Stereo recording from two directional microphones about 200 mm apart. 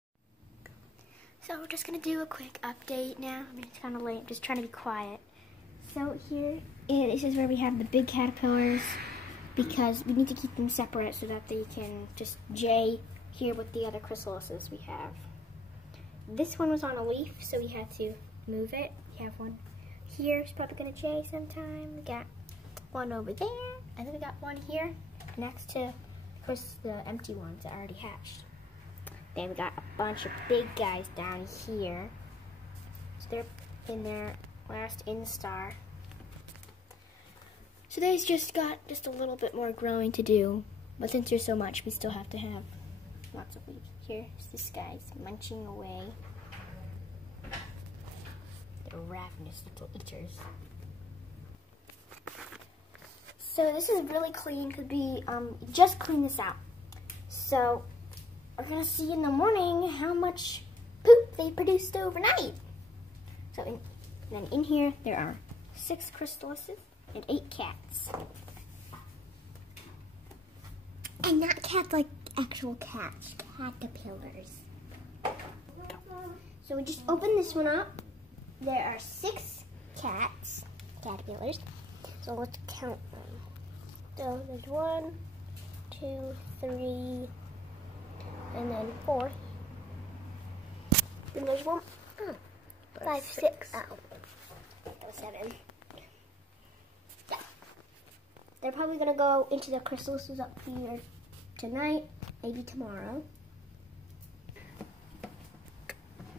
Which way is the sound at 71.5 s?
30° right (ahead or behind).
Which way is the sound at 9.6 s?
45° left (ahead or behind).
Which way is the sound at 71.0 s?
50° right (ahead or behind).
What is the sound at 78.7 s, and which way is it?
A woman's voice, 30° right (ahead or behind).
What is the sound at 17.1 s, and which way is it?
A woman's voice, 45° right (ahead or behind).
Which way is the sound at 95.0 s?
40° right (ahead or behind).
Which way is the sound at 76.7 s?
15° right (ahead or behind).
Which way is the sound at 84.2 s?
10° right (ahead or behind).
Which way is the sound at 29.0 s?
5° left (ahead or behind).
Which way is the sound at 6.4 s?
30° left (ahead or behind).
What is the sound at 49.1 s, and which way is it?
A woman's voice, 20° left (ahead or behind).